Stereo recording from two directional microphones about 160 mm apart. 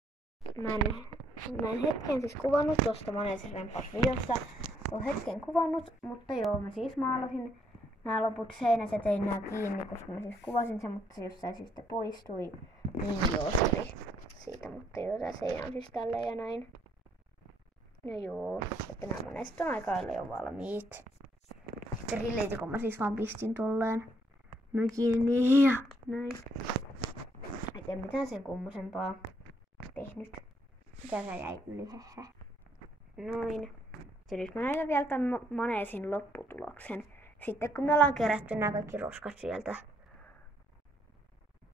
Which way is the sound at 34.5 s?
15° left (ahead or behind).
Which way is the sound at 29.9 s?
15° left (ahead or behind).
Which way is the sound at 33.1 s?
5° right (ahead or behind).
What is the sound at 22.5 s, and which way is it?
A woman's voice, 15° right (ahead or behind).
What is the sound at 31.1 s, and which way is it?
Speech, 10° right (ahead or behind).